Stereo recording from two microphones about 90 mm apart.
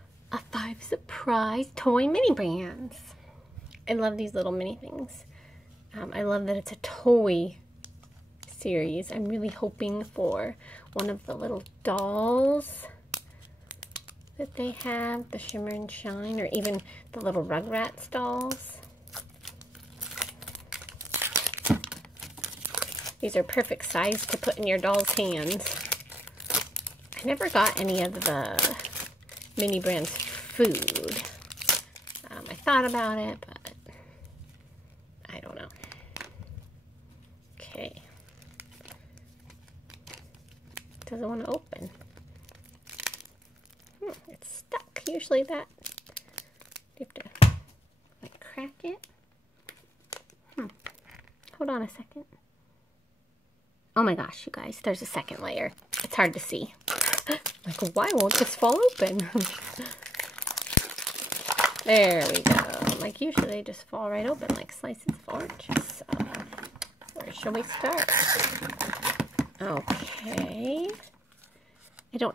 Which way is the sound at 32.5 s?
10° left (ahead or behind).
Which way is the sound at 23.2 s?
10° left (ahead or behind).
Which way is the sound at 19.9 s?
5° right (ahead or behind).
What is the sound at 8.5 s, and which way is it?
Speech, 10° left (ahead or behind).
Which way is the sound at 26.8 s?
10° left (ahead or behind).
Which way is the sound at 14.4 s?
20° left (ahead or behind).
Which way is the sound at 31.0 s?
5° left (ahead or behind).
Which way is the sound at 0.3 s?
Centre (ahead or behind).